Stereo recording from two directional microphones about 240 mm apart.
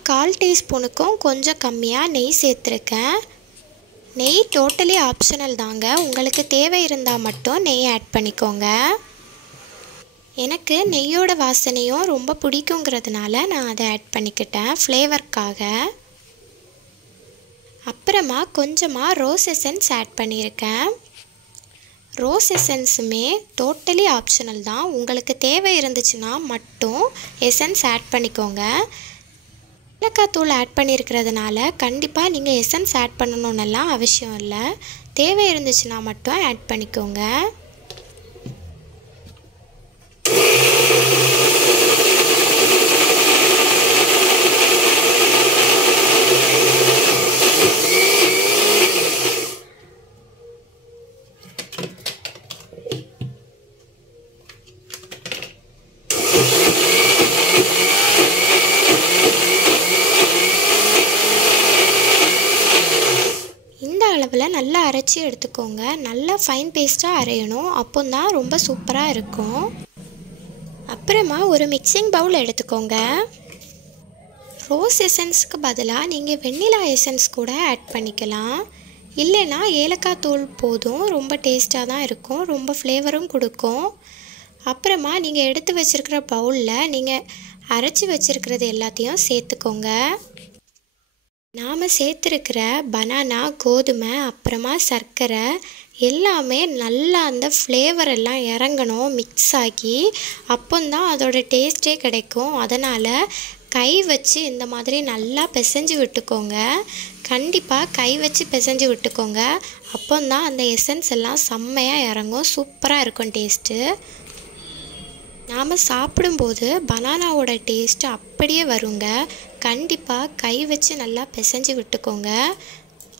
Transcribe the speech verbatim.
கால் டீஸ்பூனுக்கும் கொஞ்சம் கம்மியாக நெய் சேர்த்துருக்கேன். நெய் டோட்டலி ஆப்ஷனல் தாங்க, உங்களுக்கு தேவை இருந்தால் மட்டும் நெய் ஆட் பண்ணிக்கோங்க. எனக்கு நெய்யோட வாசனையும் ரொம்ப பிடிக்குங்கிறதுனால நான் அதை ஆட் பண்ணிக்கிட்டேன் ஃப்ளேவர்க்காக. அப்புறமா கொஞ்சமாக ரோஸ் எசன்ஸ் ஆட் பண்ணியிருக்கேன். ரோஸ் எசன்ஸுமே டோட்டலி ஆப்ஷனல் தான், உங்களுக்கு தேவை இருந்துச்சுன்னா மட்டும் எசன்ஸ் ஆட் பண்ணிக்கோங்க. ஏலக்காய் தூள் ஆட் பண்ணியிருக்கிறதுனால கண்டிப்பாக நீங்கள் எசன்ஸ் ஆட் பண்ணணுன்னெல்லாம் அவசியம் இல்லை, தேவை இருந்துச்சுன்னா மட்டும் ஆட் பண்ணிக்கோங்க. அளவில் நல்லா அரைச்சி எடுத்துக்கோங்க. நல்லா ஃபைன் பேஸ்ட்டாக அரையணும், அப்போ தான் ரொம்ப சூப்பராக இருக்கும். அப்புறமா ஒரு மிக்சிங் பவுல் எடுத்துக்கோங்க. ரோஸ் எசன்ஸுக்கு பதிலாக நீங்கள் வெண்ணிலா எசன்ஸ் கூட ஆட் பண்ணிக்கலாம், இல்லைன்னா ஏலக்காய் தூள் போதும், ரொம்ப டேஸ்ட்டாக தான் இருக்கும், ரொம்ப ஃப்ளேவரும் கொடுக்கும். அப்புறமா நீங்கள் எடுத்து வச்சுருக்கிற பவுலில் நீங்கள் அரைச்சி வச்சுருக்கிறது எல்லாத்தையும் சேர்த்துக்கோங்க. நாம் சேர்த்துருக்கிற பனானா, கோதுமை, அப்புறமா சர்க்கரை எல்லாமே நல்லா அந்த ஃப்ளேவர் எல்லாம் இறங்கணும், மிக்ஸ் ஆகி, அப்போந்தான் அதோட டேஸ்ட்டே கிடைக்கும். அதனால் கை வச்சு இந்த மாதிரி நல்லா பிசைஞ்சு விட்டுக்கோங்க. கண்டிப்பாக கை வச்சு பிசைஞ்சு விட்டுக்கோங்க, அப்போந்தான் அந்த எசன்ஸ் எல்லாம் செம்மையாக இறங்கும், சூப்பராக இருக்கும் டேஸ்ட்டு. நாம் சாப்பிடும்போது பனானாவோட டேஸ்ட்டு அப்படியே வருங்க. கண்டிப்பாக கை வச்சு நல்லா பிசைஞ்சு விட்டுக்கோங்க,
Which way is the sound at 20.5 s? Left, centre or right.
Right.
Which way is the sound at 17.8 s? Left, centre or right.
Right.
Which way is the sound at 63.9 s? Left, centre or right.
Right.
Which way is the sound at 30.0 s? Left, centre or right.
Right.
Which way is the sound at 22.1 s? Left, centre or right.
Right.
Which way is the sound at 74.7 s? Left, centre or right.
Right.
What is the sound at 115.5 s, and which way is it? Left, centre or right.
Speech, right.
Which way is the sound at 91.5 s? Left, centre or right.
Right.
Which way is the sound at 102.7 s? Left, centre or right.
Right.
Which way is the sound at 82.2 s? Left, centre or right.
Right.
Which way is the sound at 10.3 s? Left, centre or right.
Right.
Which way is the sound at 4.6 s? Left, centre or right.
Right.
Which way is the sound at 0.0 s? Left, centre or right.
Right.